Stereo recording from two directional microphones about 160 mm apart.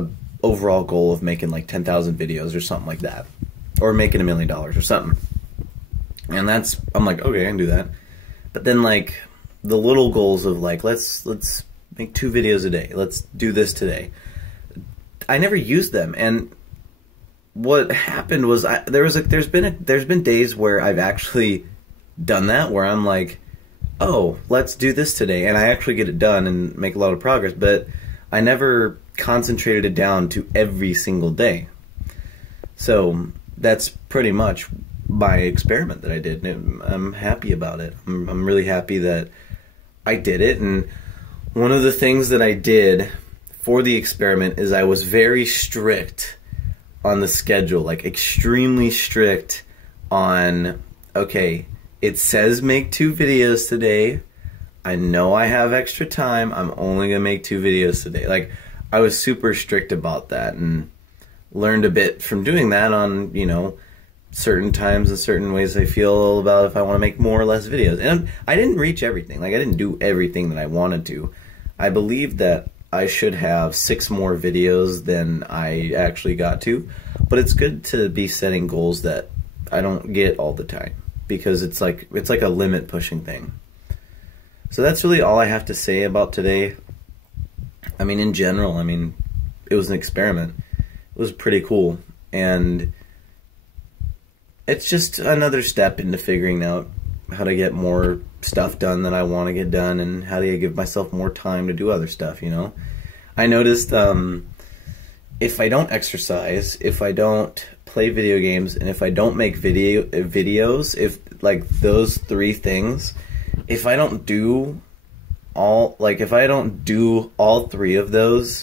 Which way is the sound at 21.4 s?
5° left (ahead or behind).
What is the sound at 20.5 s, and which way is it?
Speech, 15° right (ahead or behind).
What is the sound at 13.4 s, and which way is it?
Speech, 10° left (ahead or behind).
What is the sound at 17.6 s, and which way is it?
Speech, 10° left (ahead or behind).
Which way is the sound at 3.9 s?
15° left (ahead or behind).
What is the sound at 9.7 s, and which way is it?
Speech, 15° right (ahead or behind).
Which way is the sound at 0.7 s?
15° right (ahead or behind).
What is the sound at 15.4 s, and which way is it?
Speech, 15° left (ahead or behind).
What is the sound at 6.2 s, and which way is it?
Speech, 30° right (ahead or behind).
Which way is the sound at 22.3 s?
30° right (ahead or behind).